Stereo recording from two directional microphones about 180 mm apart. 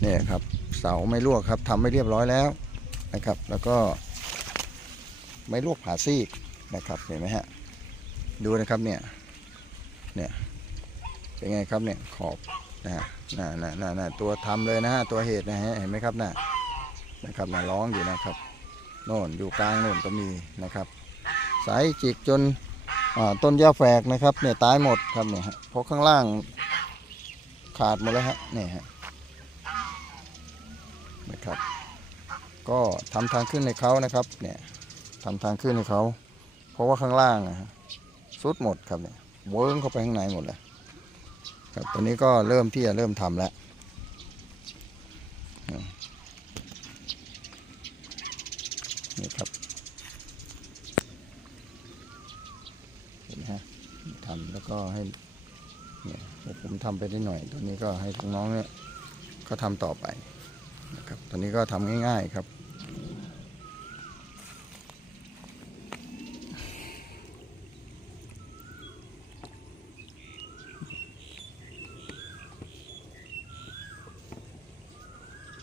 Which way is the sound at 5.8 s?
5° left (ahead or behind).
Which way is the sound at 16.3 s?
40° left (ahead or behind).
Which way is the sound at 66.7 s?
50° left (ahead or behind).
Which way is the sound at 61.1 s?
Centre (ahead or behind).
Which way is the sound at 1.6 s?
10° left (ahead or behind).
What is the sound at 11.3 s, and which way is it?
Speech, 5° right (ahead or behind).